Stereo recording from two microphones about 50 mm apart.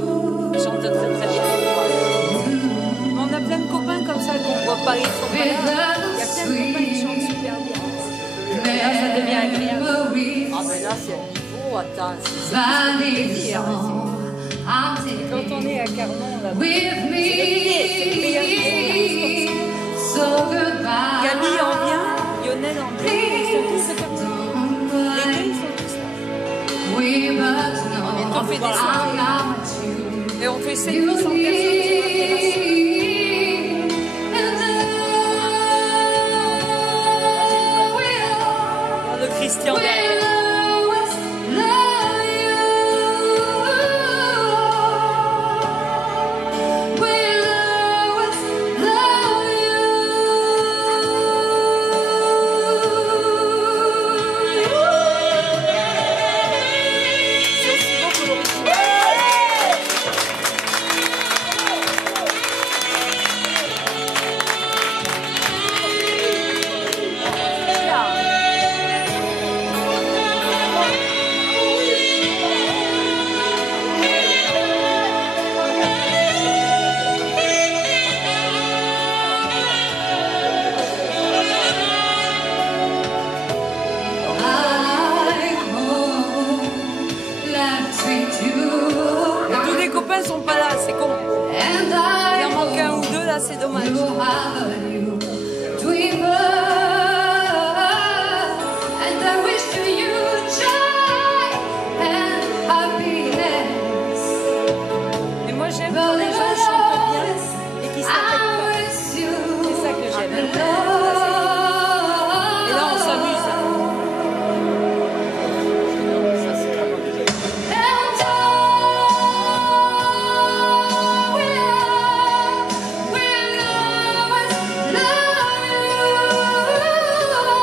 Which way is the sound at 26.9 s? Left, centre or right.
Centre.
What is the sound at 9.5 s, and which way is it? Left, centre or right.
Singing, centre.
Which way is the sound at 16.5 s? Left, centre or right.
Centre.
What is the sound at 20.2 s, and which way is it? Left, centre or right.
A capella, centre.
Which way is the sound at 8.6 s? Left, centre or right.
Centre.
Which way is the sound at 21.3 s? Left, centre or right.
Centre.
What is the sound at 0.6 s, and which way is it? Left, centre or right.
Music, centre.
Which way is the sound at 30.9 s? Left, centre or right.
Centre.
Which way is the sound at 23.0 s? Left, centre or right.
Centre.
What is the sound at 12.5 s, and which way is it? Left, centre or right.
Music, centre.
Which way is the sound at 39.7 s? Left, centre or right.
Centre.